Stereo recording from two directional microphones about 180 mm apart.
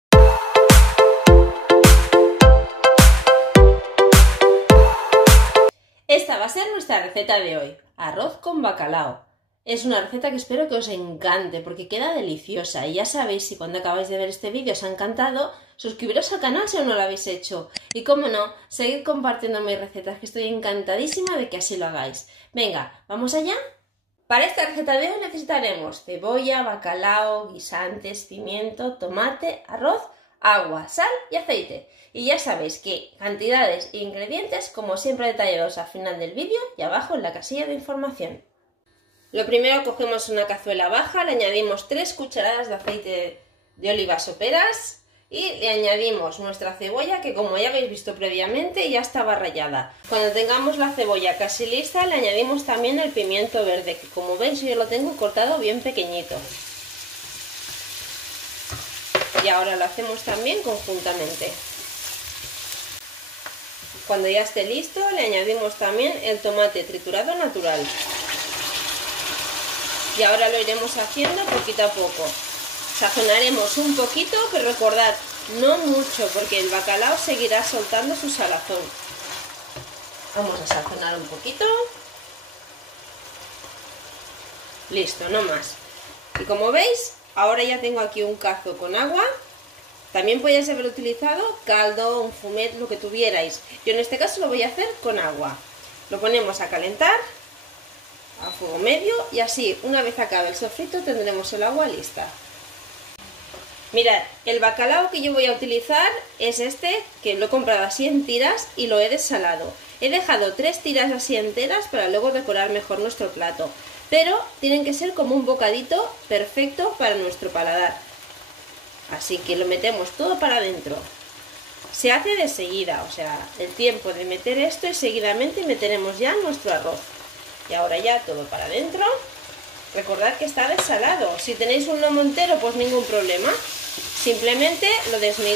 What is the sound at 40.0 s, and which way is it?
Speech, 40° right (ahead or behind).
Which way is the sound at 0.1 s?
Centre (ahead or behind).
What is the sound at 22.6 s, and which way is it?
A woman's voice, 25° right (ahead or behind).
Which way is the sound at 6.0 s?
25° right (ahead or behind).